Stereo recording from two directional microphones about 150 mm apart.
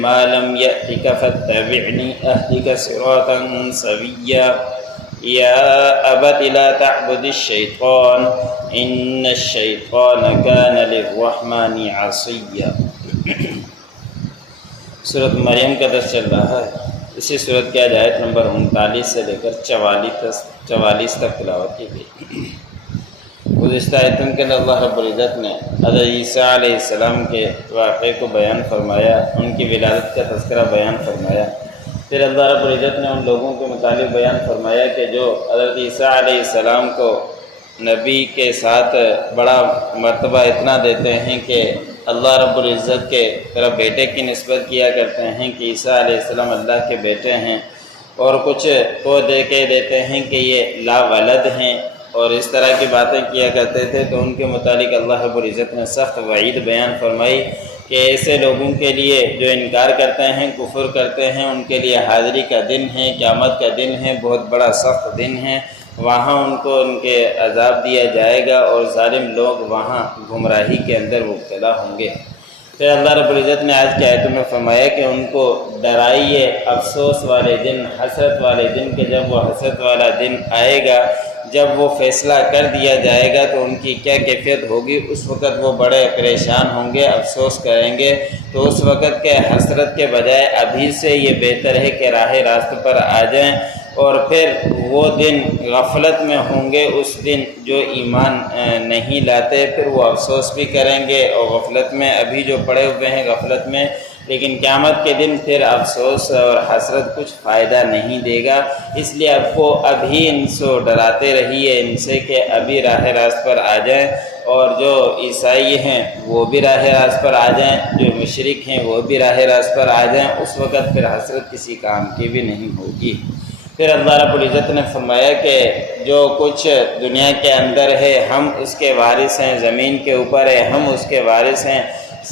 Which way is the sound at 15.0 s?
35° left (ahead or behind).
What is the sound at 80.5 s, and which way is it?
A man's voice, 40° left (ahead or behind).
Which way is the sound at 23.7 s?
30° left (ahead or behind).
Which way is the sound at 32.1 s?
35° left (ahead or behind).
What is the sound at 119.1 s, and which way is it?
A man's voice, 35° left (ahead or behind).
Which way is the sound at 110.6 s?
35° left (ahead or behind).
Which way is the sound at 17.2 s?
35° left (ahead or behind).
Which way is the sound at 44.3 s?
35° left (ahead or behind).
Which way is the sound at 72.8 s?
40° left (ahead or behind).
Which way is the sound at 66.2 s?
35° left (ahead or behind).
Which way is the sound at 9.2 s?
40° left (ahead or behind).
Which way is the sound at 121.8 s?
35° left (ahead or behind).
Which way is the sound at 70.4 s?
35° left (ahead or behind).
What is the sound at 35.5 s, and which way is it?
A man's voice, 35° left (ahead or behind).